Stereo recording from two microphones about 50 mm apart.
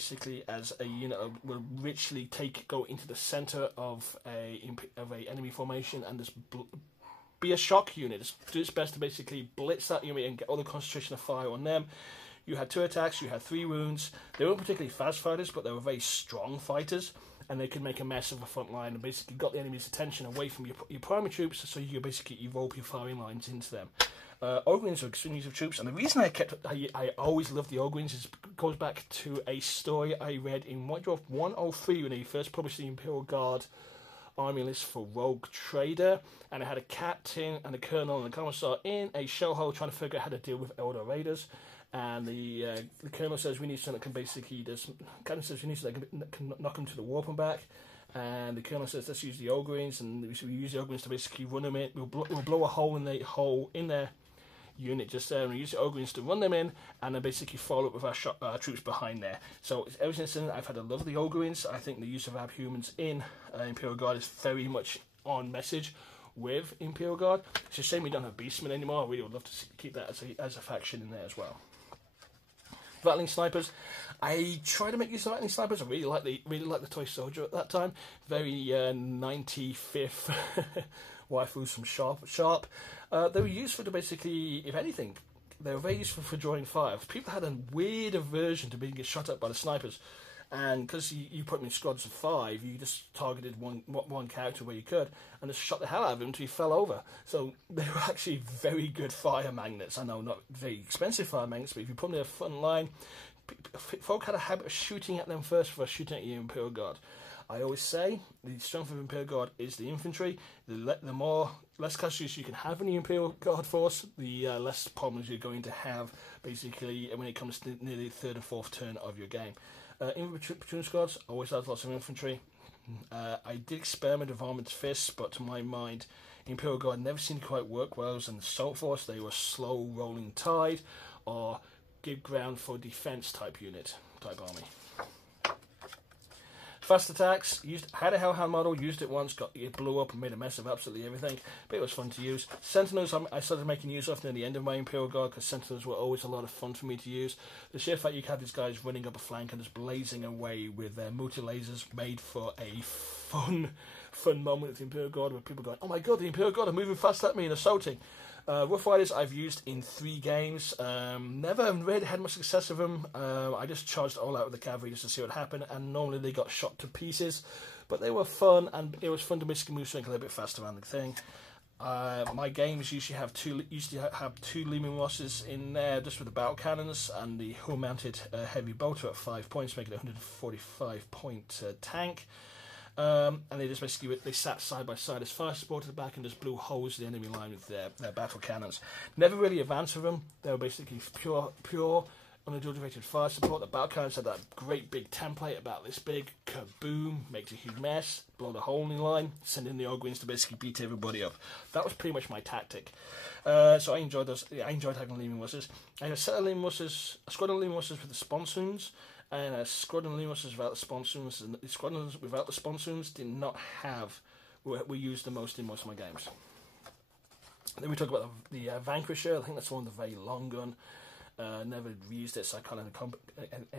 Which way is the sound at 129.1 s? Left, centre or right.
Centre.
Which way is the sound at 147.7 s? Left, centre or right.
Right.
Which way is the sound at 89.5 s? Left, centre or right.
Right.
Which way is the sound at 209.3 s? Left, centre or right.
Centre.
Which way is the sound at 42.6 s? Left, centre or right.
Right.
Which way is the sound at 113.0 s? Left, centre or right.
Left.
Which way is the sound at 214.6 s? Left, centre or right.
Right.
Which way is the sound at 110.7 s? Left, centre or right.
Centre.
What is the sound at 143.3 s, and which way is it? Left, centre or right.
Speech, right.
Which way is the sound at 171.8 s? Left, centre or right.
Centre.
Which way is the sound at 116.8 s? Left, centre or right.
Centre.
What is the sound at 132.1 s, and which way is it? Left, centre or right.
Speech, centre.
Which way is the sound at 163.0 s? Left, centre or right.
Left.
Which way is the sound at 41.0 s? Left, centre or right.
Right.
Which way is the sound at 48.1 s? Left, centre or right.
Right.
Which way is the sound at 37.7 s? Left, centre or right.
Centre.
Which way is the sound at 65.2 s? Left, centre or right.
Centre.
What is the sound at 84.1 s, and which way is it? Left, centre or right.
Speech, right.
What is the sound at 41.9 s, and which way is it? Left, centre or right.
Speech, right.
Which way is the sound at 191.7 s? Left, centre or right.
Left.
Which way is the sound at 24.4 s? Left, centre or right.
Right.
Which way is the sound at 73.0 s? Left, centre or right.
Right.